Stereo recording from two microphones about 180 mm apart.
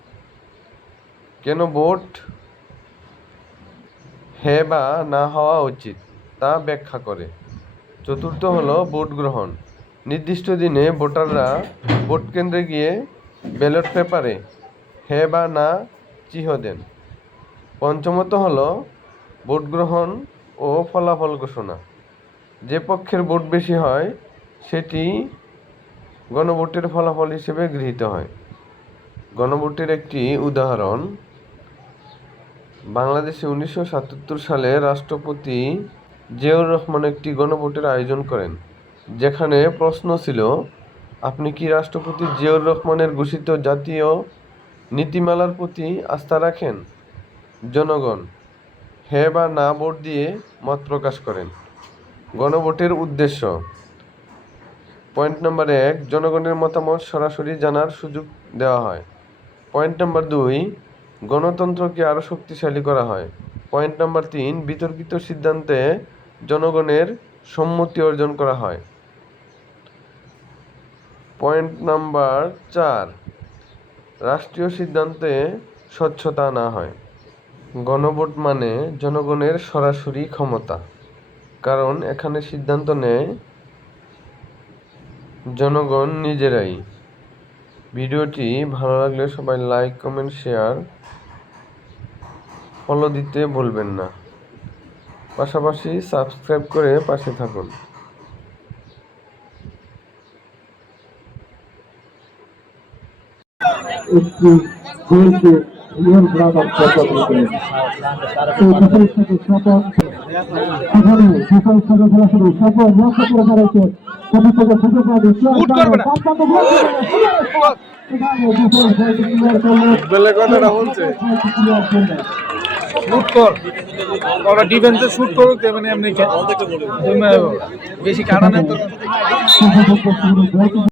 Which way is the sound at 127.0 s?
5° right (ahead or behind).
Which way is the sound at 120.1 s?
15° right (ahead or behind).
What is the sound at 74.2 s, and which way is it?
A man's voice, 5° left (ahead or behind).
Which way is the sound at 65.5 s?
5° left (ahead or behind).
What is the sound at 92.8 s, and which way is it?
Speech, 10° left (ahead or behind).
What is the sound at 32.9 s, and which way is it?
Speech, centre (ahead or behind).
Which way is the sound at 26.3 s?
10° left (ahead or behind).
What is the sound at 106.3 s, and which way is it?
Speech, centre (ahead or behind).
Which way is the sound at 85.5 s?
5° left (ahead or behind).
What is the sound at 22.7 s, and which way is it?
A man's voice, 10° left (ahead or behind).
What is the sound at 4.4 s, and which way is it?
A man's voice, 5° left (ahead or behind).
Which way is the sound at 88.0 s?
5° left (ahead or behind).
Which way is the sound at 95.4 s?
10° left (ahead or behind).